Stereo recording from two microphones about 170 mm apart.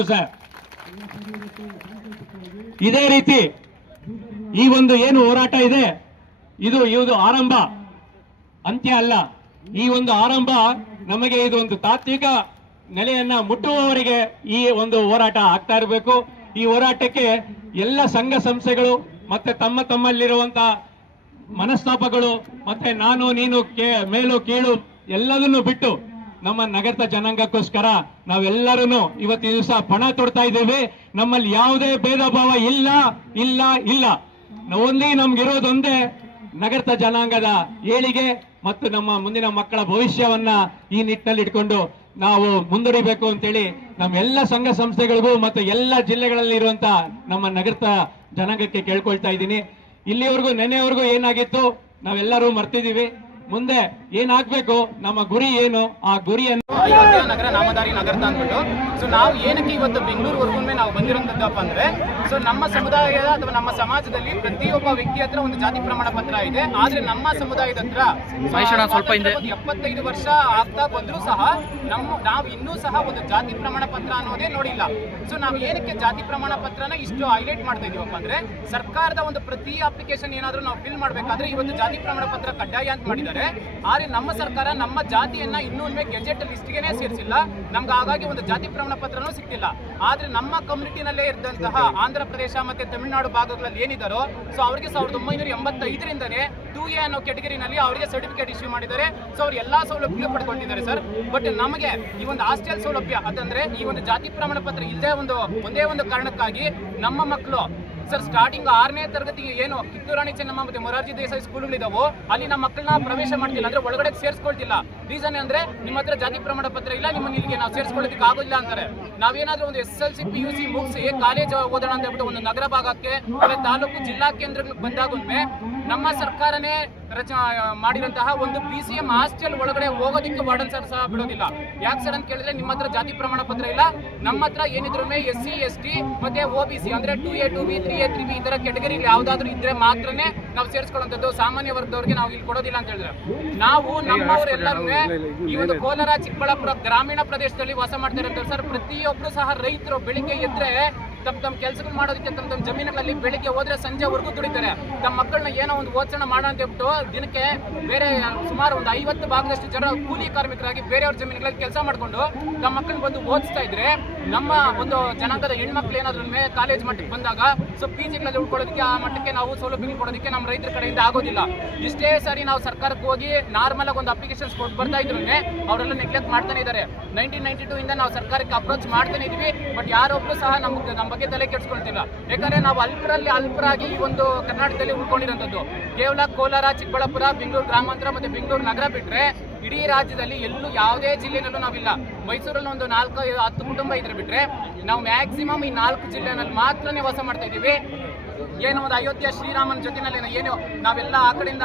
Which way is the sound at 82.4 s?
20° right (ahead or behind).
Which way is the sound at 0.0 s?
55° left (ahead or behind).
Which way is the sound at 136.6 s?
5° left (ahead or behind).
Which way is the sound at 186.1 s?
10° left (ahead or behind).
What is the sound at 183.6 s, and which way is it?
Speech, 10° left (ahead or behind).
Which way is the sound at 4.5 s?
55° left (ahead or behind).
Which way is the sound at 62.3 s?
20° right (ahead or behind).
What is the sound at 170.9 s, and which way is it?
A man's voice, 10° left (ahead or behind).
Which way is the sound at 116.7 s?
25° right (ahead or behind).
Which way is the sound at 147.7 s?
20° right (ahead or behind).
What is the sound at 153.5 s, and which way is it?
Speech, 5° left (ahead or behind).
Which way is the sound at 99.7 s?
5° left (ahead or behind).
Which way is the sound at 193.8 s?
20° right (ahead or behind).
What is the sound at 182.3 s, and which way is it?
Speech, 20° right (ahead or behind).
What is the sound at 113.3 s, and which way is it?
A man's voice, 5° left (ahead or behind).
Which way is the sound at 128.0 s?
5° left (ahead or behind).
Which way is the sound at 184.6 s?
20° right (ahead or behind).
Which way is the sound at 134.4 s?
20° right (ahead or behind).